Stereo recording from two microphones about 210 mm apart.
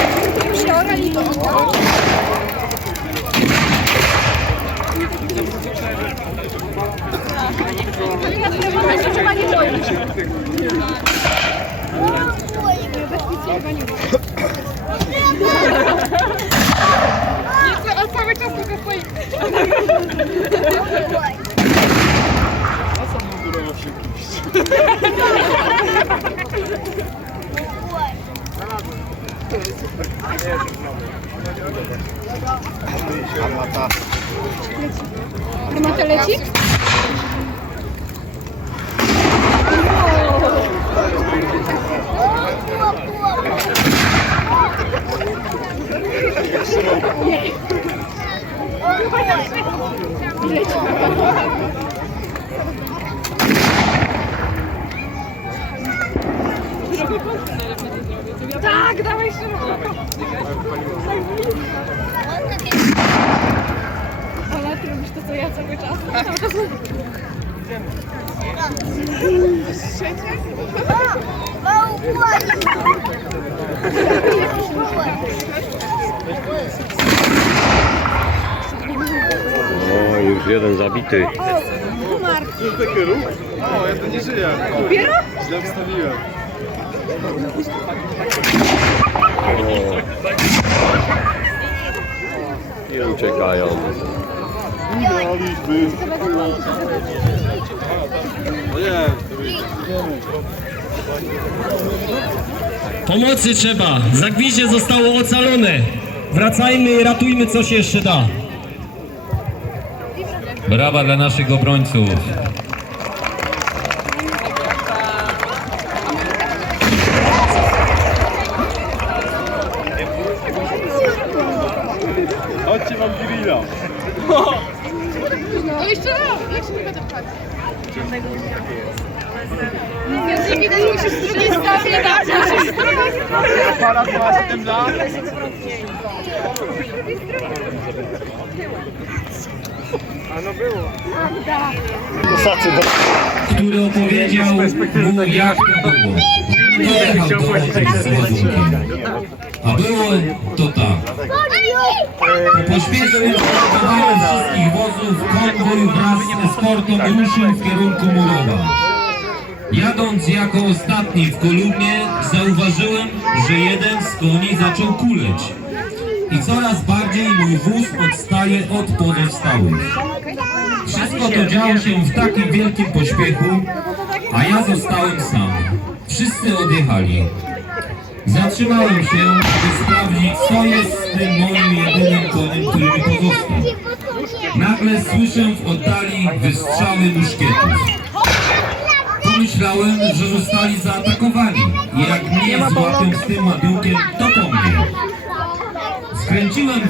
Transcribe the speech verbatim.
On cały czas tylko stoi. A sam mundurowo się puść. Armata. Armata leci? Tak, dawaj szybko. Ale ty robisz to, co ja cały czas. Cały czas. O, już jeden zabity. O, umarł. To jest taki ruch? O, ja to nie żyję. Dopiero? Źle wstawiłem. I uciekają. Pomocy trzeba. Zagwiździe zostało ocalone. Wracajmy, ratujmy, co się jeszcze da. Brawa dla naszych obrońców. Chodźcie, mam grilla. No jeszcze raz, jak się nie będę wpadł. Nie widać, musisz z drugiej strony dać. Aparat ma siedem lat. A no było. Który opowiedział mu, jak to było. Nie jechał do obozu. A było to tak. Po pośpiesznym przygotowaniu wszystkich wozów konwój wraz z eskortą ruszył w kierunku Murowa. Jadąc jako ostatni w kolumnie, zauważyłem, że jeden z koni zaczął kuleć. I coraz bardziej mój wóz odstaje od pozostałych. Wszystko to działo się w takim wielkim pośpiechu, a ja zostałem sam. Wszyscy odjechali. Zatrzymałem się, aby sprawdzić, co jest z tym moim jedynym koniem, który mi pozostał. Nagle słyszę w oddali wystrzały muszkietów. Pomyślałem, że zostali zaatakowani i jak mnie złapią z tym ładunkiem, to po mnie. Skręciłem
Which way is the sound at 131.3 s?
Centre (ahead or behind).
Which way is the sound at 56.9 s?
25° left (ahead or behind).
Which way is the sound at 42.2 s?
20° right (ahead or behind).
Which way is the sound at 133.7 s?
15° right (ahead or behind).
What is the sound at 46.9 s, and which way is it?
Chatter, 30° left (ahead or behind).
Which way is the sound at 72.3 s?
Centre (ahead or behind).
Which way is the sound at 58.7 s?
30° left (ahead or behind).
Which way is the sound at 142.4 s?
Centre (ahead or behind).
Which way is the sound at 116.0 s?
Centre (ahead or behind).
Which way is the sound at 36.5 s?
Centre (ahead or behind).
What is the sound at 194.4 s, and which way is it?
Speech, centre (ahead or behind).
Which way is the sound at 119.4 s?
Centre (ahead or behind).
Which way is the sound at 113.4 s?
Centre (ahead or behind).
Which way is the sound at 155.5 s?
Centre (ahead or behind).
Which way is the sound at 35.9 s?
30° right (ahead or behind).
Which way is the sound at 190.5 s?
Centre (ahead or behind).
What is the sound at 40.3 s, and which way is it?
Chatter, 15° left (ahead or behind).